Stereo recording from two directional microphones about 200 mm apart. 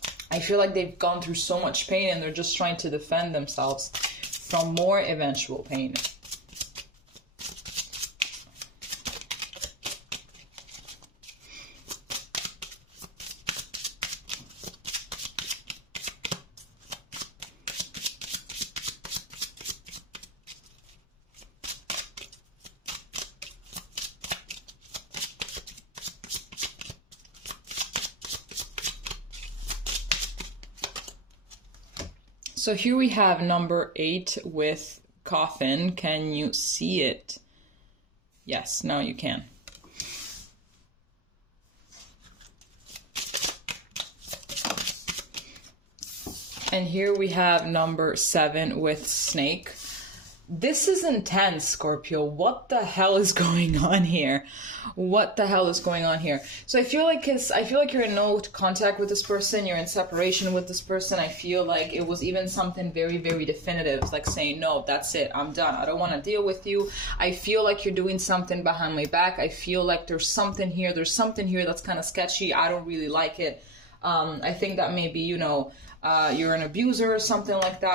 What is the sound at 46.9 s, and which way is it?
Speech, 45° right (ahead or behind).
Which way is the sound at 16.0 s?
35° right (ahead or behind).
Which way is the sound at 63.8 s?
50° right (ahead or behind).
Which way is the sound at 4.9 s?
45° right (ahead or behind).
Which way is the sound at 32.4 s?
45° right (ahead or behind).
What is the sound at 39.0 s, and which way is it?
Speech, 40° right (ahead or behind).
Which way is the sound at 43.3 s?
30° right (ahead or behind).